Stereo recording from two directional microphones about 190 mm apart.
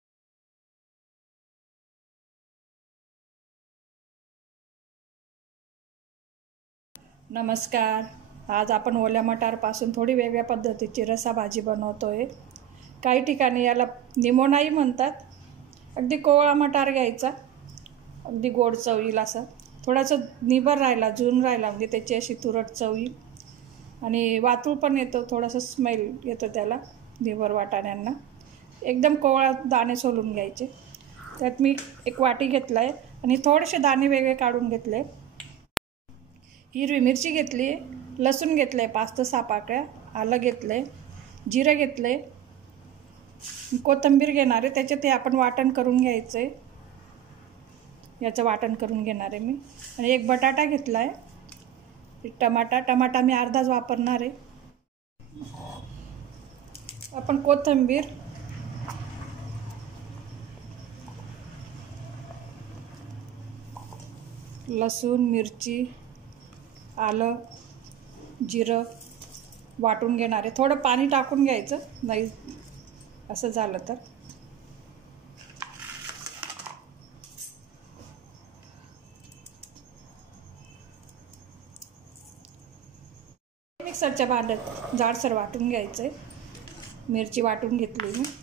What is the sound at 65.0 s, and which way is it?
A woman's voice, 40° right (ahead or behind).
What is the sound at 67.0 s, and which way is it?
A woman's voice, 40° right (ahead or behind).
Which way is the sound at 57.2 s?
35° right (ahead or behind).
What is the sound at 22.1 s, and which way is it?
Speech, 35° right (ahead or behind).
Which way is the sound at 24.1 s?
40° right (ahead or behind).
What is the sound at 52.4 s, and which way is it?
A woman's voice, 45° right (ahead or behind).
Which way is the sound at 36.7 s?
40° right (ahead or behind).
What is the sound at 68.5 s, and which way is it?
A woman's voice, 35° right (ahead or behind).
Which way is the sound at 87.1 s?
35° right (ahead or behind).